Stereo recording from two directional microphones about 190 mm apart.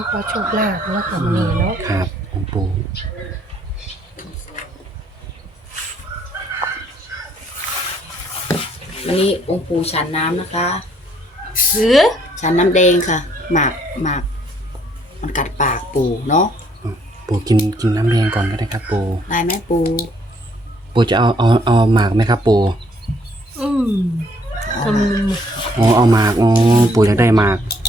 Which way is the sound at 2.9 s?
60° left (ahead or behind).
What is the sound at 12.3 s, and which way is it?
Speech, 40° left (ahead or behind).